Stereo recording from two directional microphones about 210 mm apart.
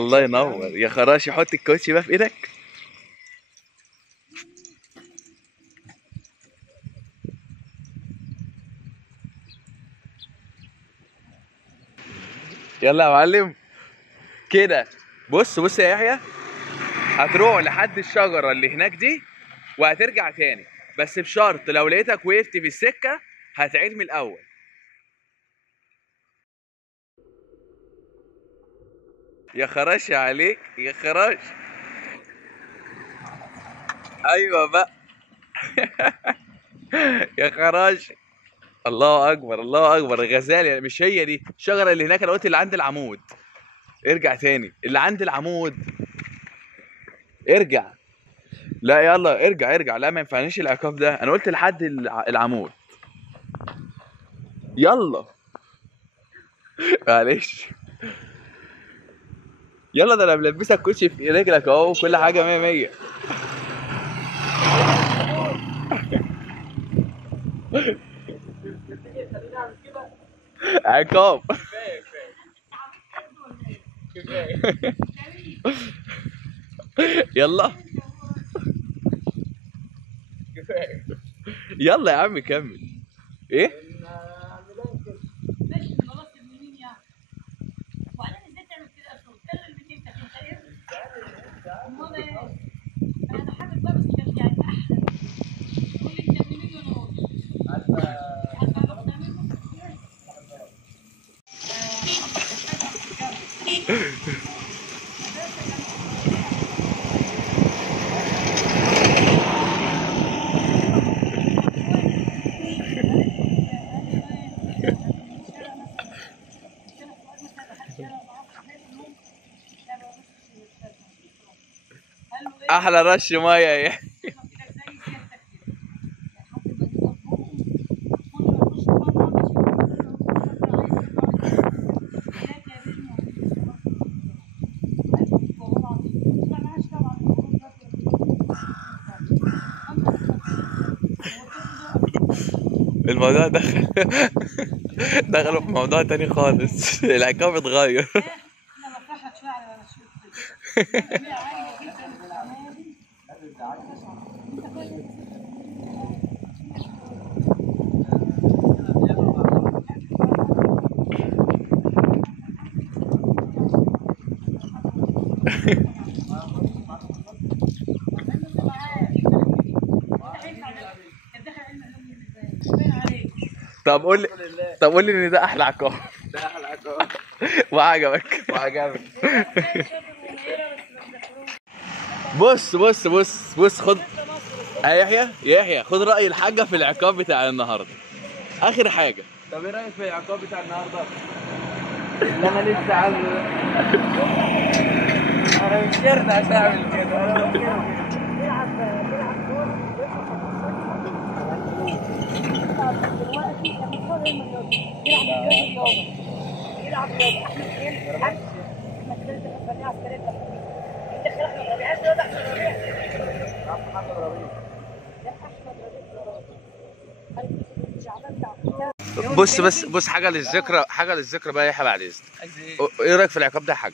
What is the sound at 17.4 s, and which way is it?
Speech, 5° right (ahead or behind).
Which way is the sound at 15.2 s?
10° right (ahead or behind).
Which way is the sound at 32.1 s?
60° right (ahead or behind).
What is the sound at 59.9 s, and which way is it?
Speech, 35° right (ahead or behind).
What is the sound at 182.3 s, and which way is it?
Speech, 20° right (ahead or behind).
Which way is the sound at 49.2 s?
25° right (ahead or behind).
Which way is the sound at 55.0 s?
10° right (ahead or behind).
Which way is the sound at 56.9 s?
30° right (ahead or behind).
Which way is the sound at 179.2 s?
10° right (ahead or behind).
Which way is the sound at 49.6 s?
10° right (ahead or behind).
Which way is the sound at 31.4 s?
55° right (ahead or behind).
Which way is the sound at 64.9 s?
5° left (ahead or behind).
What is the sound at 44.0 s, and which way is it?
Speech, 30° right (ahead or behind).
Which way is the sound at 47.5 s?
25° right (ahead or behind).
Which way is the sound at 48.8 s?
10° right (ahead or behind).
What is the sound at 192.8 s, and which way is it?
Speech, 5° right (ahead or behind).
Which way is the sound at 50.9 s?
5° right (ahead or behind).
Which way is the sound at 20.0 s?
15° right (ahead or behind).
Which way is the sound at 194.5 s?
40° left (ahead or behind).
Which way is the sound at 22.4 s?
5° right (ahead or behind).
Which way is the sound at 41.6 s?
10° right (ahead or behind).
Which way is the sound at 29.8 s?
10° right (ahead or behind).